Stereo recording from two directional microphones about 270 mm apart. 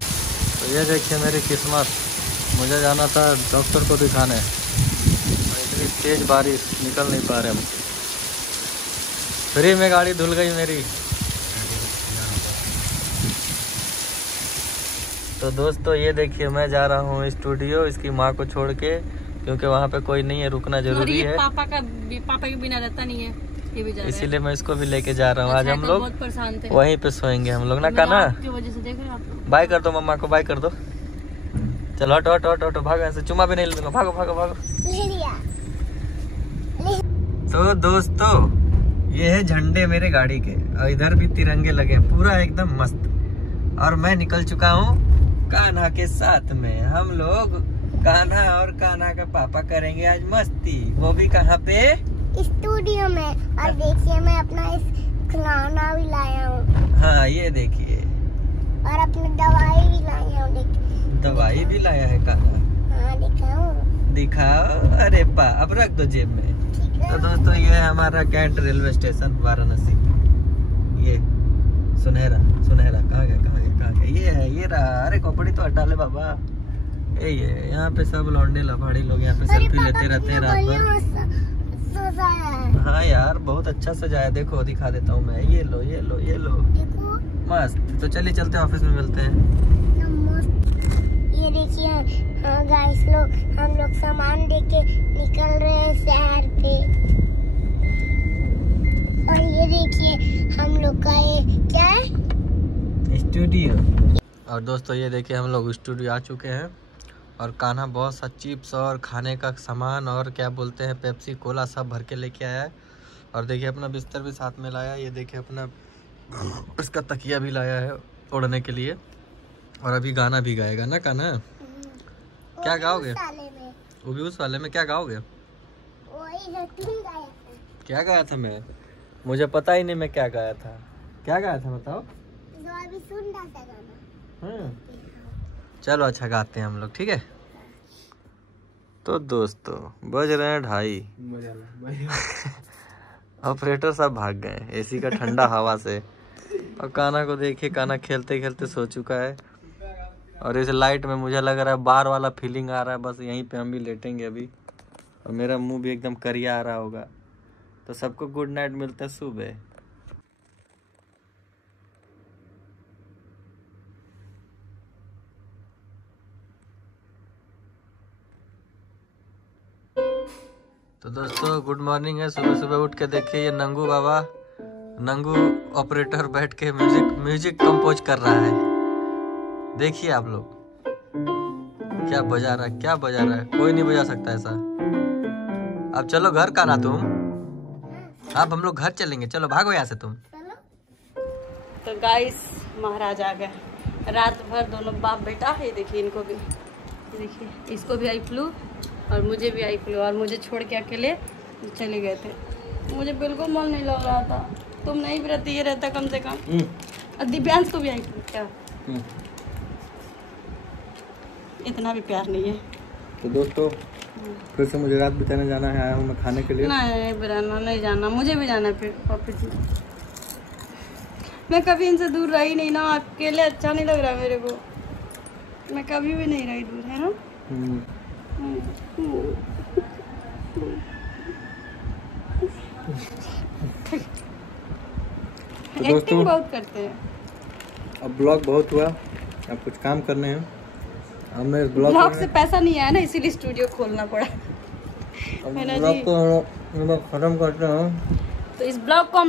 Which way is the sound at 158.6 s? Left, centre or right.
Centre.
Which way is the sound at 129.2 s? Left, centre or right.
Centre.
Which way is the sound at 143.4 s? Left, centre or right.
Centre.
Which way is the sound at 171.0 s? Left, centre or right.
Centre.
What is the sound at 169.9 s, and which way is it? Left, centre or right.
Music, centre.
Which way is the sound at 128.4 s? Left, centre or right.
Right.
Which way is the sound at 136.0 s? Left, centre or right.
Centre.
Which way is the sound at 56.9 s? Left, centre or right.
Right.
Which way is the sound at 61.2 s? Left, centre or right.
Right.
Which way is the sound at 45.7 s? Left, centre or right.
Right.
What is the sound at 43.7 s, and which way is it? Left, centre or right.
A man's voice, centre.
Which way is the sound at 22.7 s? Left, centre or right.
Right.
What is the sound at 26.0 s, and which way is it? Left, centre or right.
Speech, right.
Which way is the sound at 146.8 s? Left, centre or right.
Centre.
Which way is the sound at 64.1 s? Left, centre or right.
Right.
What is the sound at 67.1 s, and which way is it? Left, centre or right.
Child singing, centre.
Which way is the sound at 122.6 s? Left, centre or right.
Centre.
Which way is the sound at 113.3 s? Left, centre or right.
Centre.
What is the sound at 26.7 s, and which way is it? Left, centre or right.
Speech, centre.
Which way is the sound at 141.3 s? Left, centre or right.
Right.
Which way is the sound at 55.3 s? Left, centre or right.
Centre.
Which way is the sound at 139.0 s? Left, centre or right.
Centre.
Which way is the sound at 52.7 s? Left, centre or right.
Centre.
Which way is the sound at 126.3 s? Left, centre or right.
Centre.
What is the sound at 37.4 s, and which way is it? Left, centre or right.
A man's voice, centre.